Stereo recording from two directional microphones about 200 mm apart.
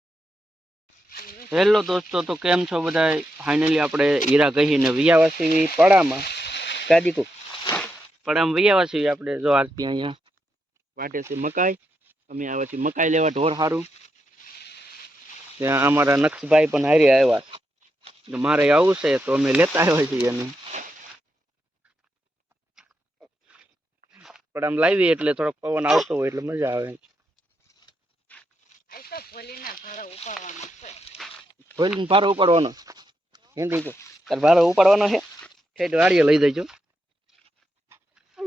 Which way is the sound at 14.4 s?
50° left (ahead or behind).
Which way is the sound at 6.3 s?
55° left (ahead or behind).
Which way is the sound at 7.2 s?
5° right (ahead or behind).